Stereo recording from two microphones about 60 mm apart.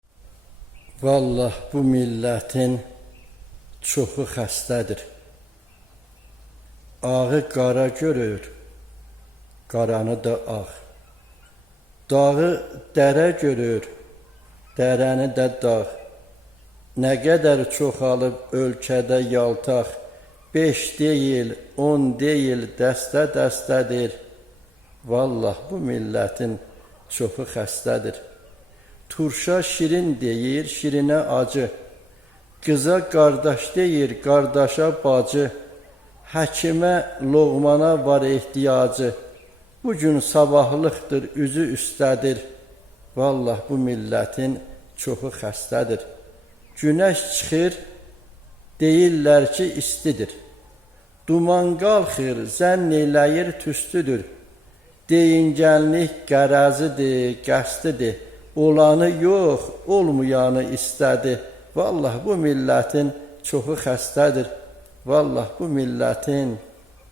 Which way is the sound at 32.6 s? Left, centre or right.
Right.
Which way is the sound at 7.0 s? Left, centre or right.
Right.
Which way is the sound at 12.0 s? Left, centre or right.
Centre.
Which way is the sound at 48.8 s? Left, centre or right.
Right.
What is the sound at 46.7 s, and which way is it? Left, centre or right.
Mantra, right.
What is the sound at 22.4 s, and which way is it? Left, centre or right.
A man's voice, right.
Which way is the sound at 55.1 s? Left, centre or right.
Right.